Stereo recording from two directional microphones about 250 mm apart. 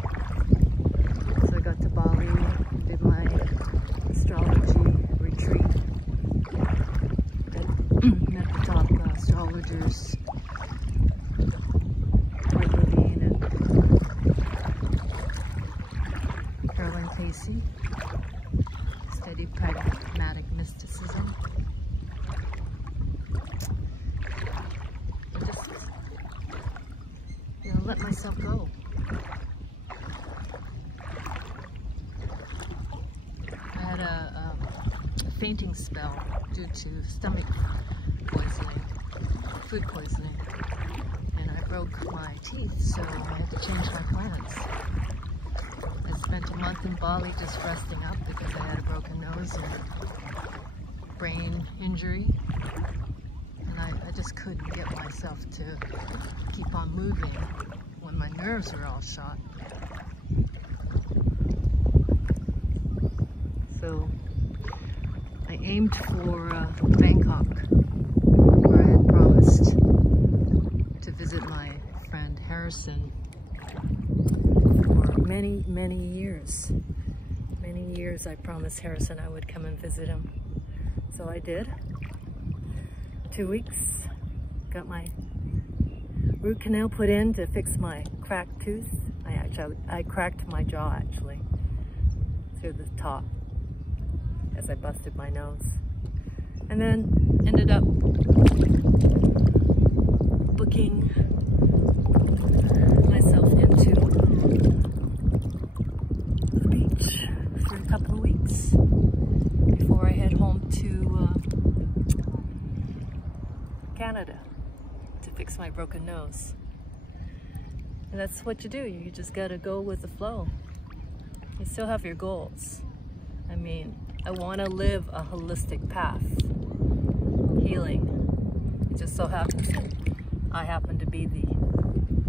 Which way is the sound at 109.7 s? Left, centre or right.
Centre.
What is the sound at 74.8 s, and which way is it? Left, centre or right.
Boat, centre.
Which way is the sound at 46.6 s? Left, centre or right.
Centre.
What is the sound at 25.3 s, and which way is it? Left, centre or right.
Boat, centre.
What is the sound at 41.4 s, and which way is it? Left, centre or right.
Speech, centre.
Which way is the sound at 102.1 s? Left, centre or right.
Centre.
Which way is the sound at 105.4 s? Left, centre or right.
Centre.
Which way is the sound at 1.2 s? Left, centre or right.
Centre.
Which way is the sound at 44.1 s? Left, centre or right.
Centre.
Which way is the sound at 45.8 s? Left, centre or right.
Centre.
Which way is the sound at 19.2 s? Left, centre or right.
Centre.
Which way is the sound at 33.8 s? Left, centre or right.
Centre.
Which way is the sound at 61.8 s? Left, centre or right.
Centre.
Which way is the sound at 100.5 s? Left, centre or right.
Centre.